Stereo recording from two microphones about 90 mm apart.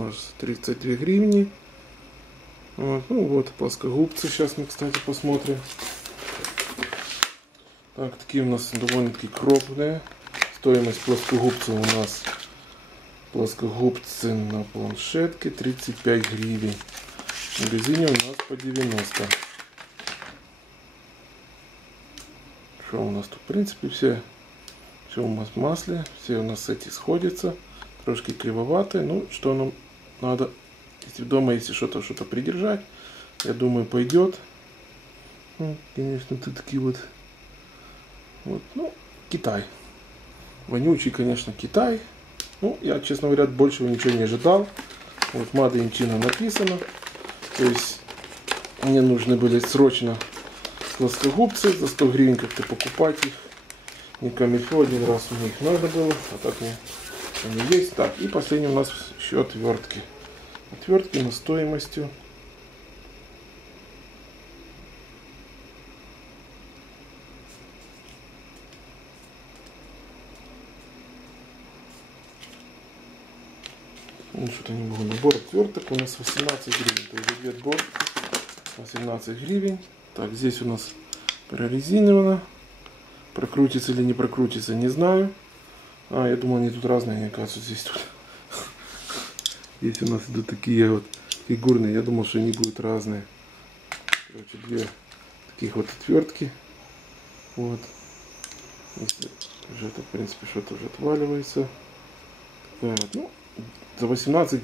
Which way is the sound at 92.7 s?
30° right (ahead or behind).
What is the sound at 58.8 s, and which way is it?
Speech, 35° right (ahead or behind).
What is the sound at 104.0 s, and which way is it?
Speech, 30° right (ahead or behind).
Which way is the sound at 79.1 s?
35° right (ahead or behind).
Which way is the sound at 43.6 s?
35° right (ahead or behind).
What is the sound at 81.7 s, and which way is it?
Speech, 35° right (ahead or behind).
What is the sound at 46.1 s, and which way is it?
Speech, 10° right (ahead or behind).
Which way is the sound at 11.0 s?
5° right (ahead or behind).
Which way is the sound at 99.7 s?
40° right (ahead or behind).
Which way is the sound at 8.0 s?
40° right (ahead or behind).